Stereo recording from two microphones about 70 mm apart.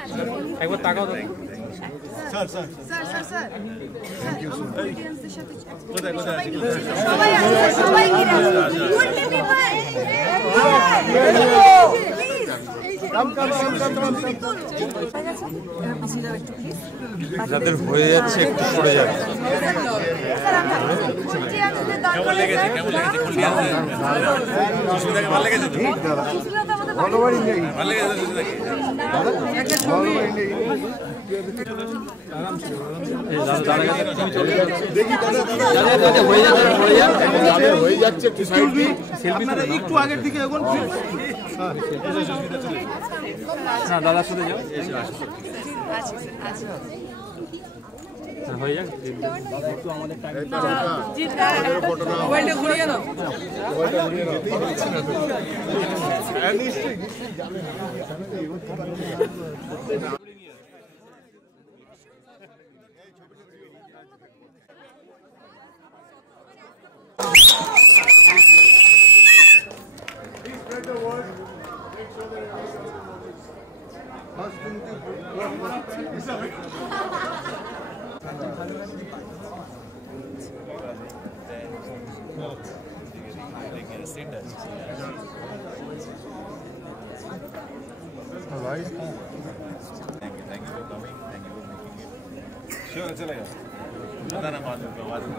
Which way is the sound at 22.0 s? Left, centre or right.
Centre.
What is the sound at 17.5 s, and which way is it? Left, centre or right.
Speech, right.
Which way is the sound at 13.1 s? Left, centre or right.
Right.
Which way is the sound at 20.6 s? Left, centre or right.
Right.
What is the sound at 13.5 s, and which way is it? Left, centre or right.
Speech, right.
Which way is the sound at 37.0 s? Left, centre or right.
Right.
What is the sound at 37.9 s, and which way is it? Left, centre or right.
Speech, left.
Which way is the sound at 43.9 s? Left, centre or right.
Left.